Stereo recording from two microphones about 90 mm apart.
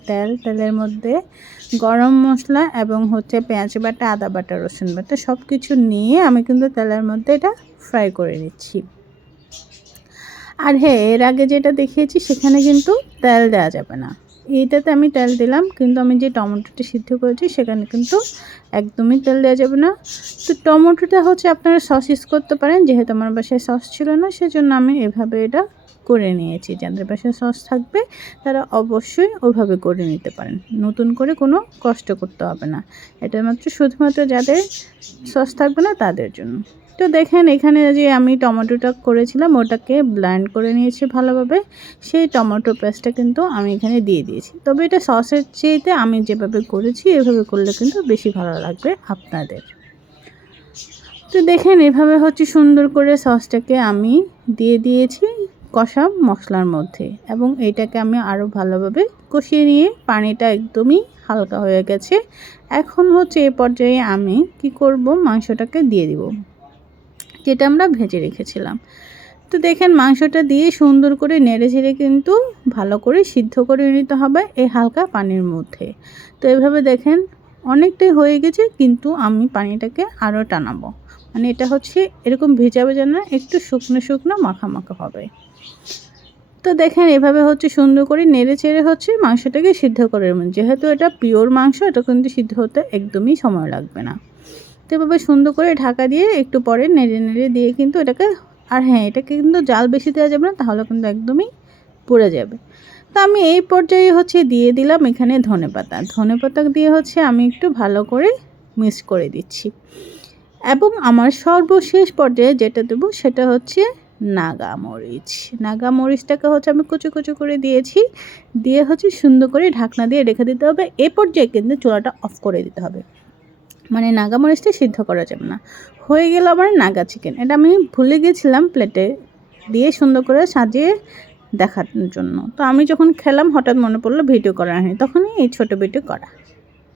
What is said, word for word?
তেল তেলের মধ্যে গরম মশলা এবং হচ্ছে পেঁয়াজ বাটা, আদা বাটা, রসুন বাটা সব কিছু নিয়ে আমি কিন্তু তেলের মধ্যে এটা ফ্রাই করে নিচ্ছি। আর হ্যাঁ, এর আগে যেটা দেখিয়েছি সেখানে কিন্তু তেল দেওয়া যাবে না। এইটাতে আমি তেল দিলাম, কিন্তু আমি যে টমেটোটা সিদ্ধ করেছি সেখানে কিন্তু একদমই তেল দেওয়া যাবে না। তো টমেটোটা হচ্ছে আপনারা সস ইউজ করতে পারেন, যেহেতু আমার বাসায় সস ছিল না সেজন্য আমি এভাবে এটা করে নিয়েছি। যাদের বাসায় সস থাকবে তারা অবশ্যই ওইভাবে করে নিতে পারেন, নতুন করে কোনো কষ্ট করতে হবে না। এটা মাত্র শুধুমাত্র যাদের সস থাকবে না তাদের জন্য। তো দেখেন এখানে যে আমি টমেটোটা করেছিলাম ওটাকে ব্লেন্ড করে নিয়েছি ভালোভাবে, সেই টমেটো পেস্টটা কিন্তু আমি এখানে দিয়ে দিয়েছি। তবে এটা সসের চেয়েতে আমি যেভাবে করেছি এভাবে করলে কিন্তু বেশি ভালো লাগবে আপনাদের। তো দেখেন এভাবে হচ্ছে সুন্দর করে সসটাকে আমি দিয়ে দিয়েছি কষা মশলার মধ্যে, এবং এটাকে আমি আরও ভালোভাবে কষিয়ে নিয়ে পানিটা একদমই হালকা হয়ে গেছে। এখন হচ্ছে এই পর্যায়ে আমি কি করব, মাংসটাকে দিয়ে দিব যেটা আমরা ভেজে রেখেছিলাম। তো দেখেন মাংসটা দিয়ে সুন্দর করে নেড়ে ঝেড়ে কিন্তু ভালো করে সিদ্ধ করে নিতে হবে এই হালকা পানির মধ্যে। তো এভাবে দেখেন অনেকটাই হয়ে গেছে, কিন্তু আমি পানিটাকে আরও টানাবো, মানে এটা হচ্ছে এরকম ভেজা ভেজা না, একটু শুকনো শুকনো মাখা মাখা হবে। তো দেখেন এভাবে হচ্ছে সুন্দর করে নেড়ে চেড়ে হচ্ছে মাংসটাকে সিদ্ধ করে নেবেন। যেহেতু এটা পিওর মাংস, এটা কিন্তু সিদ্ধ হতে একদমই সময় লাগবে না। তো এভাবে সুন্দর করে ঢাকা দিয়ে একটু পরে নেড়ে নেড়ে দিয়ে কিন্তু এটাকে, আর হ্যাঁ এটাকে কিন্তু জাল বেশি দেওয়া যাবে না, তাহলে কিন্তু একদমই পুড়ে যাবে। তো আমি এই পর্যায়ে হচ্ছে দিয়ে দিলাম এখানে ধনেপাতা। ধনেপাতা দিয়ে হচ্ছে আমি একটু ভালো করে মিক্স করে দিচ্ছি, এবং আমার সর্বশেষ পর্যায়ে যেটা দেবো সেটা হচ্ছে নাগা মরিচ। নাগা মরিচটাকে হচ্ছে আমি কুচু কুচু করে দিয়েছি, দিয়ে হচ্ছে সুন্দর করে ঢাকনা দিয়ে রেখে দিতে হবে। এই পর্যায়ে কিন্তু চুলাটা অফ করে দিতে হবে, মানে নাগা মরিচটা সিদ্ধ করা যাবে না। হয়ে গেল আমার নাগা চিকেন। এটা আমি ভুলে গেছিলাম প্লেটে দিয়ে সুন্দর করে সাজিয়ে দেখার জন্য। তো আমি যখন খেলাম হঠাৎ মনে পড়লো ভিডিও করা হয়নি, তখনই এই ছোটো ভিডিও করা।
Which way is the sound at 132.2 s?
15° right (ahead or behind).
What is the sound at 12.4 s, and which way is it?
Speech, 30° right (ahead or behind).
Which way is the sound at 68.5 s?
40° right (ahead or behind).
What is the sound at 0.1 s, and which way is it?
Speech, 30° right (ahead or behind).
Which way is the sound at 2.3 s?
35° right (ahead or behind).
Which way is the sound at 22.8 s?
30° right (ahead or behind).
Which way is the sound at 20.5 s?
15° right (ahead or behind).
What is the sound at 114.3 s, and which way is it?
Speech, 40° right (ahead or behind).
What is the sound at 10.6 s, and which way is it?
Speech, 40° right (ahead or behind).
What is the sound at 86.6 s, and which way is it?
Speech, 35° right (ahead or behind).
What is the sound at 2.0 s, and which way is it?
Speech, 15° right (ahead or behind).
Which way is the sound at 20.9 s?
35° right (ahead or behind).